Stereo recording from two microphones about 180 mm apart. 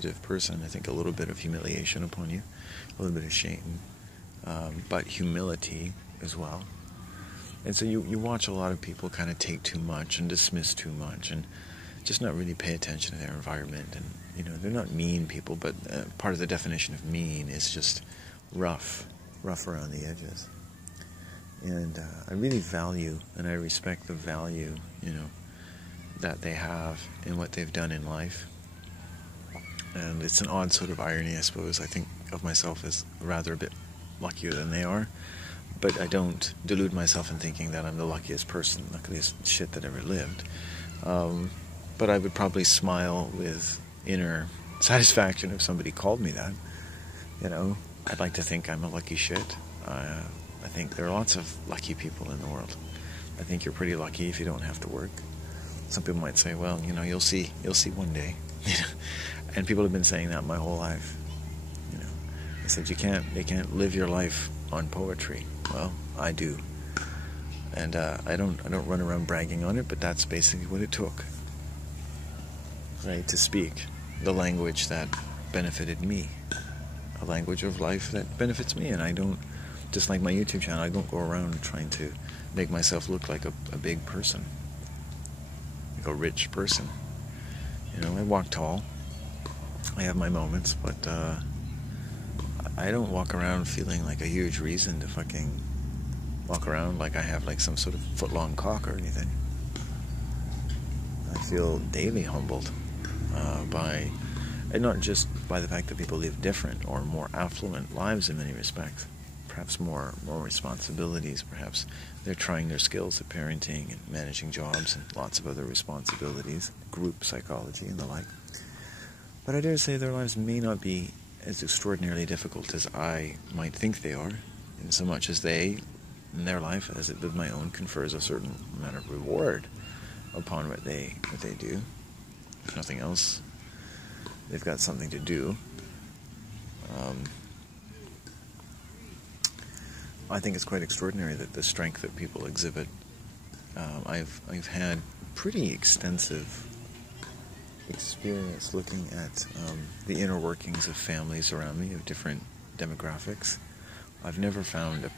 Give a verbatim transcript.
person, I think a little bit of humiliation upon you, a little bit of shame, um, but humility as well. And so you, you watch a lot of people kind of take too much and dismiss too much and just not really pay attention to their environment. And, you know, they're not mean people, but uh, part of the definition of mean is just rough, rough around the edges. And uh, I really value and I respect the value, you know, that they have in what they've done in life. And it's an odd sort of irony, I suppose. I think of myself as rather a bit luckier than they are. But I don't delude myself in thinking that I'm the luckiest person, luckiest shit that ever lived. Um, but I would probably smile with inner satisfaction if somebody called me that. You know, I'd like to think I'm a lucky shit. Uh, I think there are lots of lucky people in the world. I think you're pretty lucky if you don't have to work. Some people might say, well, you know, you'll see, you'll see one day. And people have been saying that my whole life. You know, they said you can't, you can't live your life on poetry. Well, I do, and uh, I don't. I don't run around bragging on it, but that's basically what it took, right? To speak the language that benefited me, a language of life that benefits me, and I don't. Just like my YouTube channel, I don't go around trying to make myself look like a, a big person, like a rich person. You know, I walk tall. I have my moments, but. Uh, I don't walk around feeling like a huge reason to fucking walk around like I have like some sort of foot-long cock or anything. I feel daily humbled uh, by, and not just by the fact that people live different or more affluent lives in many respects, perhaps more more responsibilities, perhaps they're trying their skills at parenting and managing jobs and lots of other responsibilities, group psychology and the like. But I dare say their lives may not be as extraordinarily difficult as I might think they are, in so much as they, in their life, as it did my own, confers a certain amount of reward upon what they what they do. If nothing else, they've got something to do. Um, I think it's quite extraordinary that the strength that people exhibit. Um, I've I've had pretty extensive experience looking at um, the inner workings of families around me of different demographics. I've never found a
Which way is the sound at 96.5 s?
5° right (ahead or behind).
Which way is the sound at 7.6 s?
10° right (ahead or behind).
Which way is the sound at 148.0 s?
25° right (ahead or behind).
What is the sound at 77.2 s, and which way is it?
Speech, 5° left (ahead or behind).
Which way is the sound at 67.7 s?
Centre (ahead or behind).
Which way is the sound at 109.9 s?
5° right (ahead or behind).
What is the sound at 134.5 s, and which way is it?
Speech, 15° right (ahead or behind).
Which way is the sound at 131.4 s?
5° left (ahead or behind).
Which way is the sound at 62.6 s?
15° right (ahead or behind).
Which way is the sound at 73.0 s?
20° right (ahead or behind).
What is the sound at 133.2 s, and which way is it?
Speech, 5° right (ahead or behind).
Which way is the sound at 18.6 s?
10° right (ahead or behind).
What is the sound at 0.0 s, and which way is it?
Speech, 5° left (ahead or behind).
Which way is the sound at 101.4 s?
20° right (ahead or behind).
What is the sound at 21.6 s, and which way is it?
Speech, 20° right (ahead or behind).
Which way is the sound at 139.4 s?
20° right (ahead or behind).